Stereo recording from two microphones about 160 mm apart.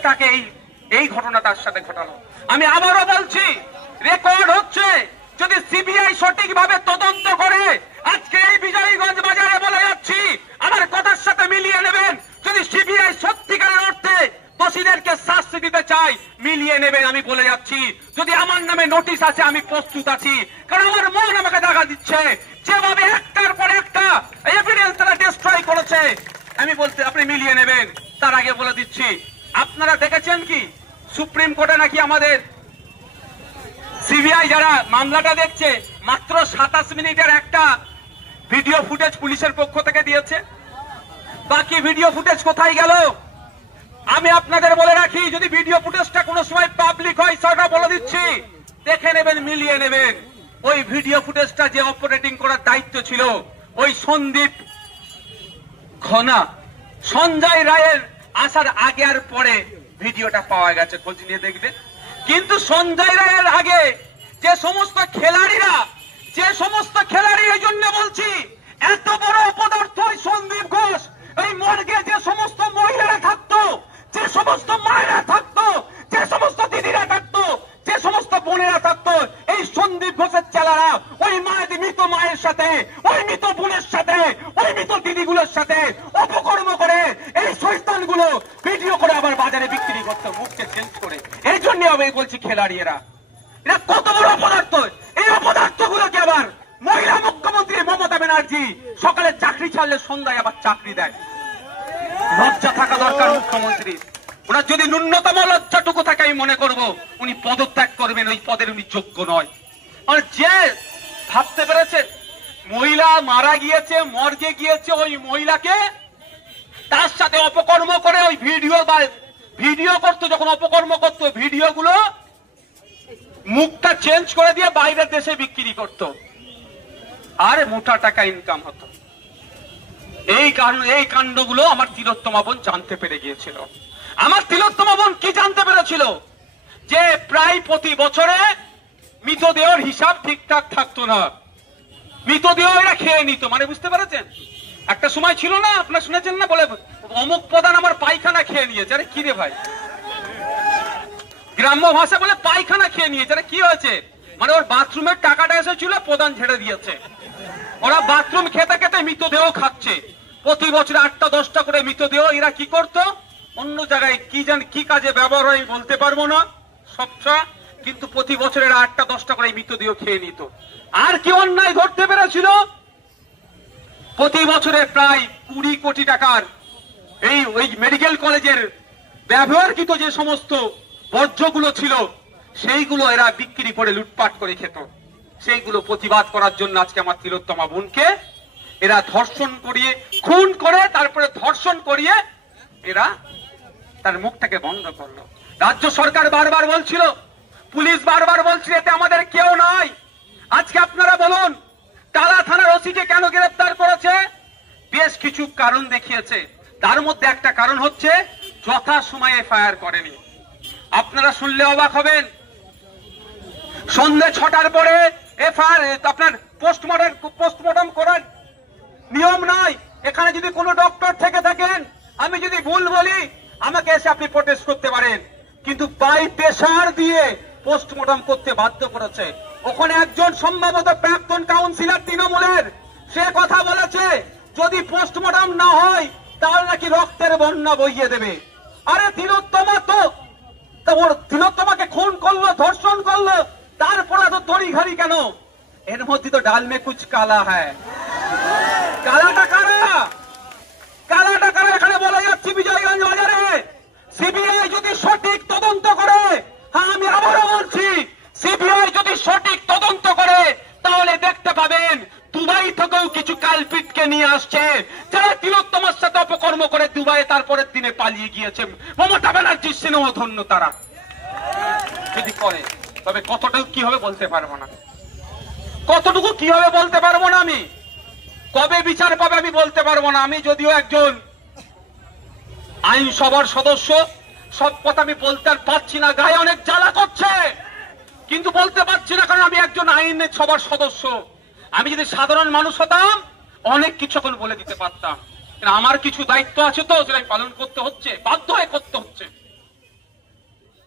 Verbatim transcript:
তাকে এই ঘটনা তার সাথে ঘটালো। আমি আবারও বলছি, রেকর্ড হচ্ছে, যদি সিবিআই সঠিকভাবে তদন্ত করে, আজকে এই বিজয়গঞ্জ বাজারে বলে যাচ্ছি, আমার কথার সাথে মিলিয়ে নেবেন, যদি সিবিআই সত্যিকারের অর্থে দোষীদেরকে শাস্তি দিতে চাই, মিলিয়ে নেবেন। আমি বলে যাচ্ছি, যদি আমার নামে নোটিশ আছে, আমি প্রস্তুত আছি, কারণ আমার মন আমাকে দেখা দিচ্ছে যেভাবে একটার পর একটা এভিডেন্স তারা ডিস্ট্রয় করেছে। আমি বলতে আপনি মিলিয়ে নেবেন। তার আগে বলে দিচ্ছি, আপনারা দেখেছেন কি সুপ্রিম কোর্টে নাকি আমাদের সিবিআই যারা মামলাটা দেখছে, মাত্র সাতাশ মিনিটের একটা ভিডিও ফুটেজ পুলিশের পক্ষ থেকে দিয়েছে। বাকি ভিডিও ফুটেজ কোথায় গেল? আমি আপনাদের বলে রাখি, যদি ভিডিও ফুটেজটা কোনো সময় পাবলিক হয়, সেটা বলে দিচ্ছি, দেখে নেবেন, মিলিয়ে নেবেন। ওই ভিডিও ফুটেজটা যে অপারেটিং করার দায়িত্ব ছিল ওই সন্দীপ খনা, সঞ্জয় রায়ের আসার আগে আর পরে ভিডিওটা পাওয়া গেছে, খোঁজ নিয়ে দেখবেন। কিন্তু সঞ্জয় রায়ের আগে যে সমস্ত খেলাড়িরা, যে সমস্ত খেলাড়ি, এই জন্য বলছি, এত বড় অপদার্থ সন্দীপ ঘোষ, এই মর্গে যে সমস্ত মহিলারা থাকতো, যে সমস্ত মায়েরা থাকতো, যে সমস্ত দিদিরা থাকতো, যে সমস্ত বোনেরা থাকতো, এই সন্দীপ ঘোষের চেলারা ওই মায়ের মৃত মায়ের সাথে, ওই মৃত বোনের সাথে, ওই মৃত দিদিগুলোর সাথে অপকর্ম করে এই শয়তানগুলো ভিডিও করে আবার বাজারে বিক্রি করতো, মুখকে চেঞ্জ করে। এই জন্য আমি বলছি, খেলাড়িরা এরা কত বড় অপদার্থ। এই অপদার্থগুলোকে আবার মহিলা মুখ্যমন্ত্রী মমতা ব্যানার্জি সকালে চাকরি ছাড়লে সন্ধ্যায় আবার চাকরি দেয়। লজ্জা থাকা দরকার মুখ্যমন্ত্রী। ওনার যদি ন্যূনতম লজ্জাটুকু থাকে, আমি মনে করবো উনি পদত্যাগ করবেন, ওই পদের উনি যোগ্য নয়। আর যে ভাবতে পেরেছে মহিলা মারা গিয়েছে, মর্গে গিয়েছে, ওই মহিলাকে তার সাথে অপকর্ম করে ওই ভিডিও বা ভিডিও করতো, যখন অপকর্ম করতো ভিডিও গুলো মুখটা চেঞ্জ করে দিয়ে বাইরের দেশে বিক্রি করতো, আর মোটা টাকা ইনকাম হতো। এই কারণ এই কাণ্ডগুলো আমার তিলোত্তমা বোন জানতে পেরে গিয়েছিল। আমার তিলোত্তমা বোন কি জানতে পেরেছিল? যে প্রায় প্রতি বছরে মৃতদেহের হিসাব ঠিকঠাক থাকতো না, মৃতদেহ এরা খেয়ে নিত। মানে বুঝতে পেরেছেন, একটা সময় ছিল না, আপনারা শুনেছেন না, বলে অমুক প্রধান আমার পায়খানা খেয়ে নিয়েছে। আরে কি রে ভাই, গ্রাম্য ভাষা বলে পায়খানা খেয়ে নিয়েছে। আরে কি হয়েছে? মানে ওর বাথরুমের টাকাটা এসেছিল, প্রধান ছেড়ে দিয়েছে। ওরা বাথরুম খেতে খেতে মৃতদেহ খাচ্ছে। প্রতি বছরে আটটা দশটা করে মৃতদেহ এরা কি করতো, অন্য জায়গায় কি জান কি কাজে ব্যবহার হয় বলতে পারবো না। সচ্চা, কিন্তু প্রতি বছরের আটটা দশটা করে মৃতদেহ খেয়ে নিত। আর কি অন্যায় ধরতে পেরেছিল? প্রতি বছরে প্রায় কুড়ি কোটি টাকার এই ওই মেডিকেল কলেজের ব্যবহারকৃত যে সমস্ত বর্জ্যগুলো ছিল সেইগুলো এরা বিক্রি করে লুটপাট করে খেত। সেইগুলো প্রতিবাদ করার জন্য আজকে আমার তিলোত্তমা বোনকে এরা ধর্ষণ করিয়ে খুন করে তারপরে ধর্ষণ করিয়ে এরা তার মুখটাকে বন্ধ করলো। রাজ্য সরকার বারবার বলছিল, পুলিশ বারবার বলছিল এতে আমাদের কেউ নাই। আজকে আপনারা বলুন, টালা থানার ওসিকে কেন গ্রেফতার করেছে? বেশ কিছু কারণ দেখিয়েছে। তার মধ্যে একটা কারণ হচ্ছে যথা সময়ে এফআইআর করেনি। আপনারা শুনলে অবাক হবেন, সন্ধ্যে ছটার পরে এফআইআর আপনার পোস্টমর্টম পোস্টমর্টম করার নিয়ম নাই। এখানে যদি কোনো ডক্টর থেকে থাকেন, আমি যদি ভুল বলি আমাকে এসে আপনি প্রোটেস্ট করতে পারেন, কিন্তু বাই প্রেসার দিয়ে পোস্টমর্টম করতে বাধ্য করেছে। ওখানে একজন সম্ভবত প্রাক্তন কাউন্সিলর তৃণমূলের, সে কথা বলেছে যদি পোস্টমর্টম না হয় তাহলে নাকি রক্তের বন্যা বইয়ে দেবে। আরে তিলোত্তমা তো ওর তিলোত্তমাকে খুন করলো, ধর্ষণ করলো, তারপরে তো তড়িঘড়ি কেন? এর মধ্যে তো ডাল মে কুছ কালা হ্যায়। কালাটা কারা? কালাটা কারা এখানে বলা যাচ্ছে বিজয়গঞ্জ বাজারে। সিবিআই যদি সঠিক তদন্ত করে, হ্যাঁ আমি আবারও বলছি, সিবিআই যদি সঠিক তদন্ত করে তাহলে দেখতে পাবেন দুবাই থেকেও কিছু কালপিটকে নিয়ে আসছে যারা তিলোত্তমার সাথে অপকর্ম করে দুবাই তারপরের দিনে পালিয়ে গিয়েছে। মমতা ব্যানার্জির সিনেমা ধন্য তারা যদি করে, তবে কতটুকু কি হবে বলতে পারবো না, কতটুকু কি হবে বলতে পারবো না। আমি কবে বিচার পাবে আমি বলতে পারবো না। আমি যদিও একজন আইনসভার সদস্য, সব কথা আমি বলতে পারছি না, গায়ে অনেক জ্বালা করছে, কিন্তু বলতে পারছি না কারণ আমি একজন আইনের সভার সদস্য। আমি যদি সাধারণ মানুষ হতাম অনেক কিছু এখন বলে দিতে পারতাম, আমার কিছু দায়িত্ব আছে তো সেটা পালন করতে হচ্ছে, বাধ্য হয়ে করতে হচ্ছে।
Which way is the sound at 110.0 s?
15° left (ahead or behind).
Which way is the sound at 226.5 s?
10° left (ahead or behind).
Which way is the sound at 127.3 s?
15° left (ahead or behind).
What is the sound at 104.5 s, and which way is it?
Speech, 15° left (ahead or behind).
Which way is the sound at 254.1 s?
15° left (ahead or behind).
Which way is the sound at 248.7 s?
10° left (ahead or behind).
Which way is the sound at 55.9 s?
15° left (ahead or behind).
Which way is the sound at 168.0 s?
15° left (ahead or behind).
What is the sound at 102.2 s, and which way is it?
Speech, 15° left (ahead or behind).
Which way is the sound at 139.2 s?
15° left (ahead or behind).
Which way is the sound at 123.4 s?
15° left (ahead or behind).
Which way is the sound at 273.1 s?
15° left (ahead or behind).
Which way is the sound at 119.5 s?
15° left (ahead or behind).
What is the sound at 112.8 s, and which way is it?
Speech, 15° left (ahead or behind).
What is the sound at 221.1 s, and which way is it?
A man's voice, 15° left (ahead or behind).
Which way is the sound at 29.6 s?
15° left (ahead or behind).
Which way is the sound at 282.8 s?
15° left (ahead or behind).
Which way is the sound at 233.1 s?
10° left (ahead or behind).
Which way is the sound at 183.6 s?
10° left (ahead or behind).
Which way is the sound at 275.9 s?
15° left (ahead or behind).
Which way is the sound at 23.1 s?
15° left (ahead or behind).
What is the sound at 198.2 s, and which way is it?
A man's voice, 10° left (ahead or behind).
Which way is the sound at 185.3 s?
15° left (ahead or behind).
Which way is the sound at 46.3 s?
10° left (ahead or behind).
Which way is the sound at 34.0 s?
15° left (ahead or behind).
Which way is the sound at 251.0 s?
10° left (ahead or behind).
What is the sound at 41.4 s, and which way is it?
A man's voice, 15° left (ahead or behind).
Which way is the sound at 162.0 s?
15° left (ahead or behind).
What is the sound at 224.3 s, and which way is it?
A man's voice, 15° left (ahead or behind).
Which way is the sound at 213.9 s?
20° left (ahead or behind).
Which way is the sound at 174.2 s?
10° left (ahead or behind).